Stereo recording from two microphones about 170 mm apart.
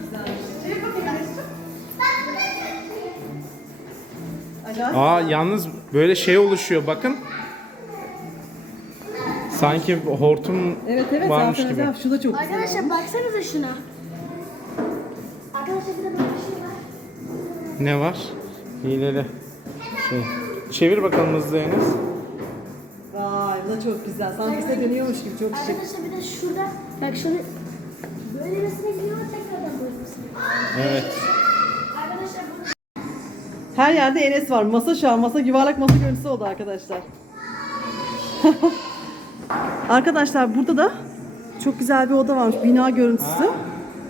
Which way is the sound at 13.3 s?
35° left (ahead or behind).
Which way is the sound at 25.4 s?
55° right (ahead or behind).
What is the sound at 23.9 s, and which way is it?
A woman's voice, 45° right (ahead or behind).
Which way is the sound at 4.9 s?
5° right (ahead or behind).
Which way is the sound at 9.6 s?
10° right (ahead or behind).